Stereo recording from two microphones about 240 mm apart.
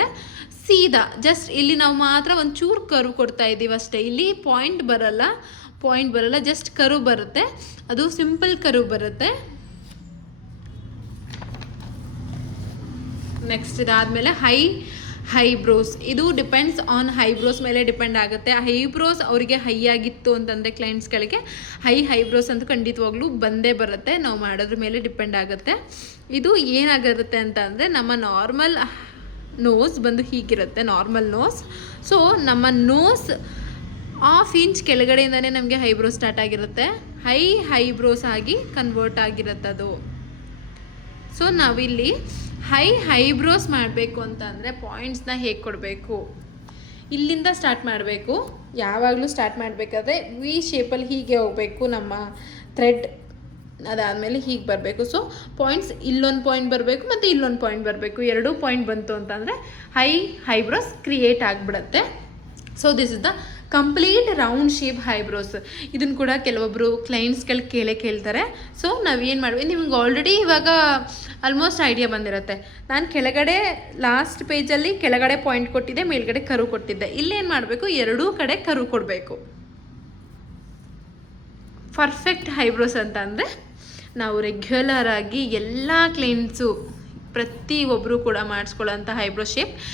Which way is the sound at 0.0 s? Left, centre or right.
Left.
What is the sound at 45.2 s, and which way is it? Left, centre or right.
A woman's voice, centre.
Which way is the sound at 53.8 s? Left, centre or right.
Centre.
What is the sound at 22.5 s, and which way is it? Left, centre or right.
A woman's voice, left.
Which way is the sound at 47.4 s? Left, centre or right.
Left.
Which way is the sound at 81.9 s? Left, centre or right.
Centre.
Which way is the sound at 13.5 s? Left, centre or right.
Left.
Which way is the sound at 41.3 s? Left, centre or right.
Left.